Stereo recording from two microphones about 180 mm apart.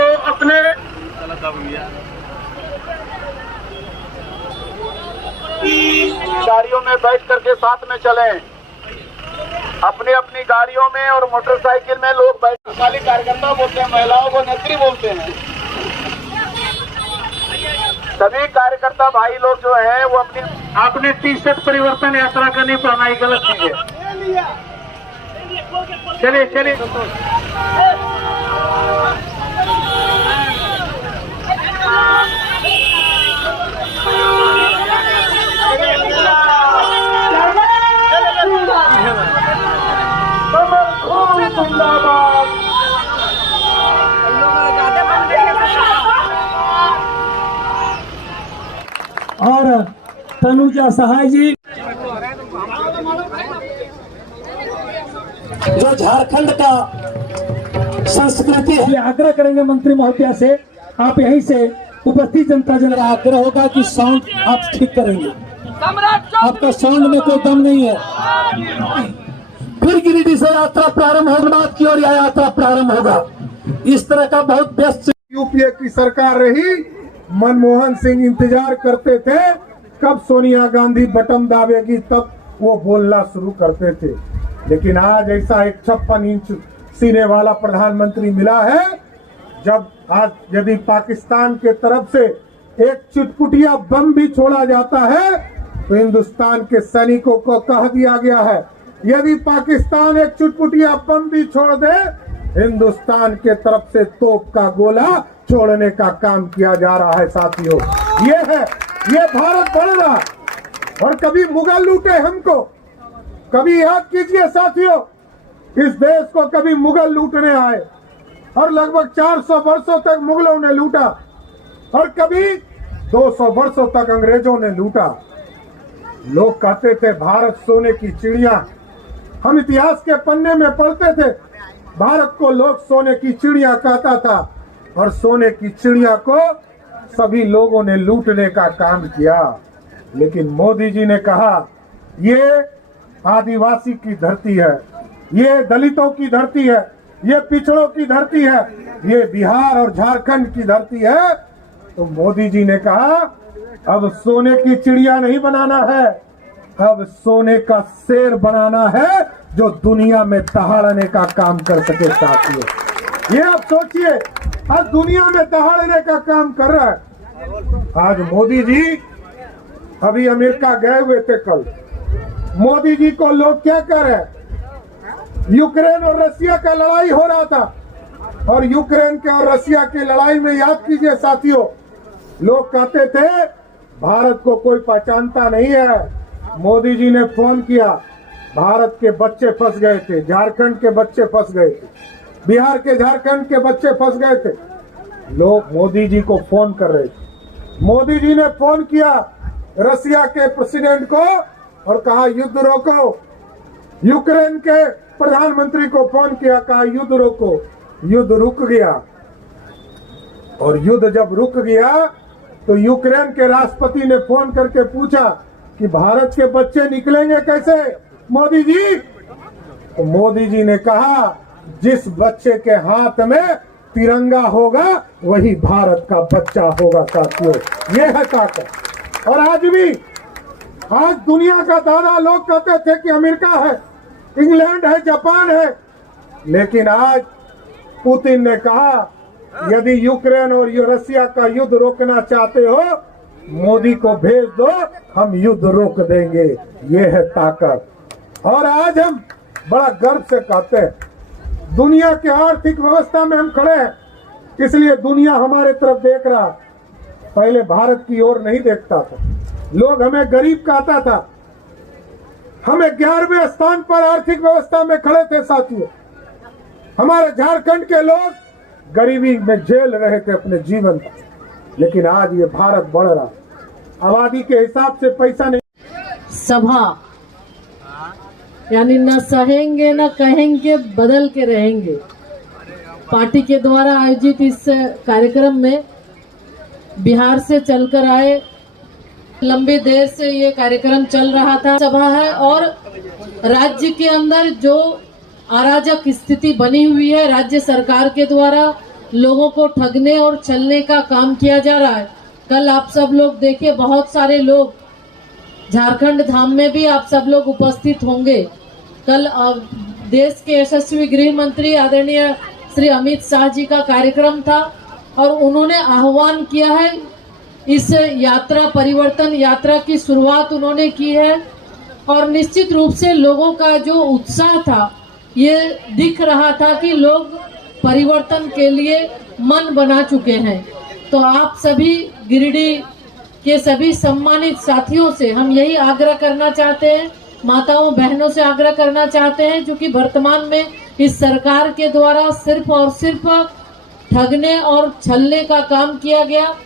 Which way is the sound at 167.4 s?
45° right (ahead or behind).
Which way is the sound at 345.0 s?
60° left (ahead or behind).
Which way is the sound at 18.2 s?
5° right (ahead or behind).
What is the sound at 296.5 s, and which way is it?
A woman's voice, 65° left (ahead or behind).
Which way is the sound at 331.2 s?
60° left (ahead or behind).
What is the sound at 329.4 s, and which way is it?
Speech, 65° left (ahead or behind).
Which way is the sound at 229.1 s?
40° left (ahead or behind).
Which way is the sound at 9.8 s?
10° left (ahead or behind).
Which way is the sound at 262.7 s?
45° left (ahead or behind).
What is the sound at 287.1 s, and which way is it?
Speech, 65° left (ahead or behind).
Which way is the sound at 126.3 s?
50° left (ahead or behind).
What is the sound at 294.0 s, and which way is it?
Speech, 50° left (ahead or behind).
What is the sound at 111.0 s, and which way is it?
Speech, 55° left (ahead or behind).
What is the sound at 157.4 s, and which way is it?
Speech, 45° left (ahead or behind).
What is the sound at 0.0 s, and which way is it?
Vehicle, 10° left (ahead or behind).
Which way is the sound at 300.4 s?
55° left (ahead or behind).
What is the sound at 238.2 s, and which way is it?
A man's voice, 45° left (ahead or behind).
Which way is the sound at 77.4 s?
45° left (ahead or behind).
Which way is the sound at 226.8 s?
35° left (ahead or behind).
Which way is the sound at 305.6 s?
60° left (ahead or behind).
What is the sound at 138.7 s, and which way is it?
Speech, 45° left (ahead or behind).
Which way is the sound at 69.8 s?
25° right (ahead or behind).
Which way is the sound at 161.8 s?
65° right (ahead or behind).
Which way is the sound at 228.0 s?
50° left (ahead or behind).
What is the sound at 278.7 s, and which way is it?
A woman's voice, 65° left (ahead or behind).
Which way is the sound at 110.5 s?
40° left (ahead or behind).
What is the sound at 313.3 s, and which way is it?
Speech, 60° left (ahead or behind).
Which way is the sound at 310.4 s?
60° left (ahead or behind).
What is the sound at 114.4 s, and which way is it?
Speech, 45° left (ahead or behind).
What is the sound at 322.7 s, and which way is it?
Speech, 65° left (ahead or behind).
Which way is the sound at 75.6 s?
45° left (ahead or behind).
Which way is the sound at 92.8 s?
50° left (ahead or behind).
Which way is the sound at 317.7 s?
65° left (ahead or behind).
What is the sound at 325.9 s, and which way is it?
Speech, 65° left (ahead or behind).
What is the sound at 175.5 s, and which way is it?
Speech, 45° left (ahead or behind).